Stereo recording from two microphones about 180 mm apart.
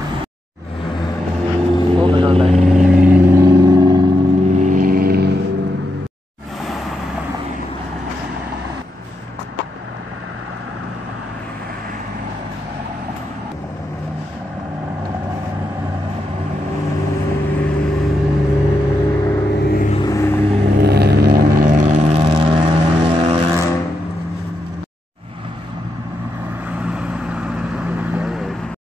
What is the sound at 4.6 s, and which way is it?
Vehicle, 50° right (ahead or behind).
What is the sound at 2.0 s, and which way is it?
Vehicle, 30° right (ahead or behind).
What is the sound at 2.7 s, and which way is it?
Vehicle, centre (ahead or behind).